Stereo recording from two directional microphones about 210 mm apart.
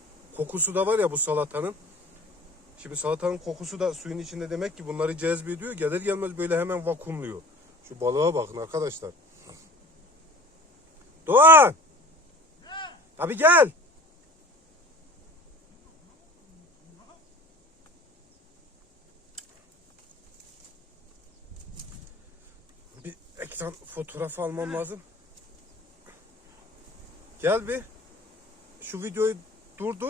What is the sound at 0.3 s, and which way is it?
Speech, 10° right (ahead or behind).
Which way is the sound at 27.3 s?
10° right (ahead or behind).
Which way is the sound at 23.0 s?
10° right (ahead or behind).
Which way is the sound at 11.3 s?
10° right (ahead or behind).